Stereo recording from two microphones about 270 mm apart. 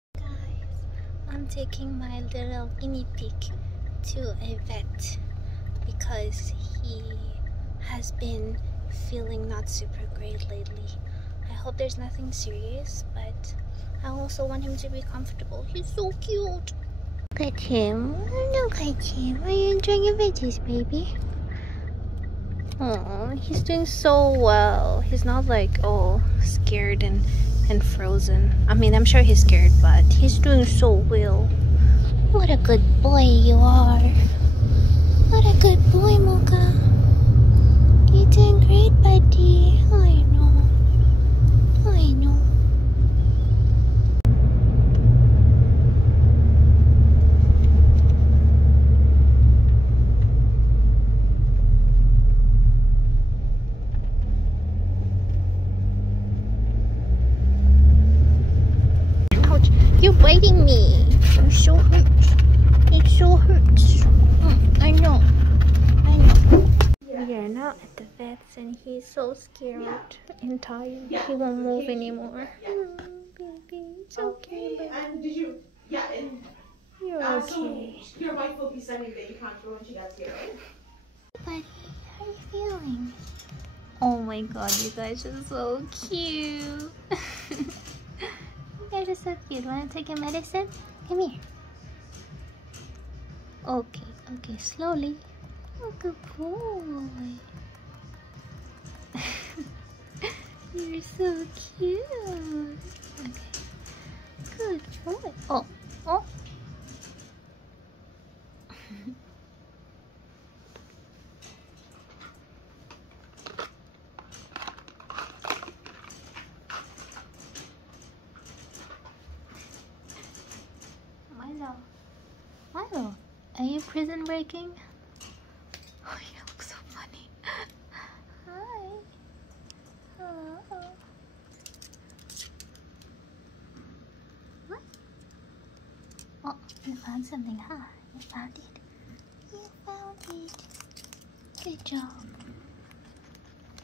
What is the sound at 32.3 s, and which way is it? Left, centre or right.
Speech, centre.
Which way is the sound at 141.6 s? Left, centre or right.
Centre.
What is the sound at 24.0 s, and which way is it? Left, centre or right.
A woman's voice, centre.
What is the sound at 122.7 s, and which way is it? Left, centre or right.
A child's voice, centre.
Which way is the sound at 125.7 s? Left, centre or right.
Centre.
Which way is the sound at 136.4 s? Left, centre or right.
Centre.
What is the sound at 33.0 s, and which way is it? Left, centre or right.
A child's voice, left.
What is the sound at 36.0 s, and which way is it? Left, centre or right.
A child's voice, left.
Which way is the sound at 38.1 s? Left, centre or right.
Left.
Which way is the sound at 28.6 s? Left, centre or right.
Centre.